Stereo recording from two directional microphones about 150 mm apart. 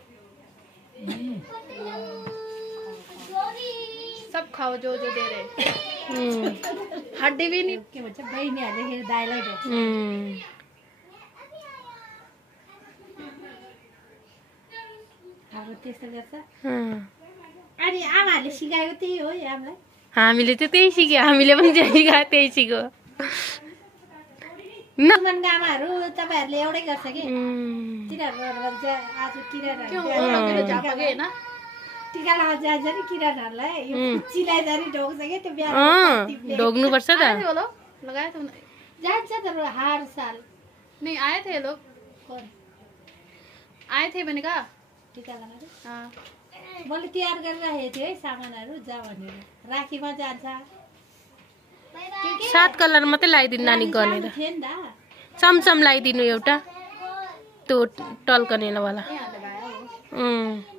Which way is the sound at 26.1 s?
20° right (ahead or behind).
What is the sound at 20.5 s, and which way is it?
A woman's voice, 5° left (ahead or behind).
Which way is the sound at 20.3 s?
20° left (ahead or behind).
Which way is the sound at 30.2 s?
5° left (ahead or behind).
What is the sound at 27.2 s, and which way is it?
A woman's voice, 10° left (ahead or behind).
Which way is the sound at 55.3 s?
25° left (ahead or behind).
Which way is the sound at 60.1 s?
25° left (ahead or behind).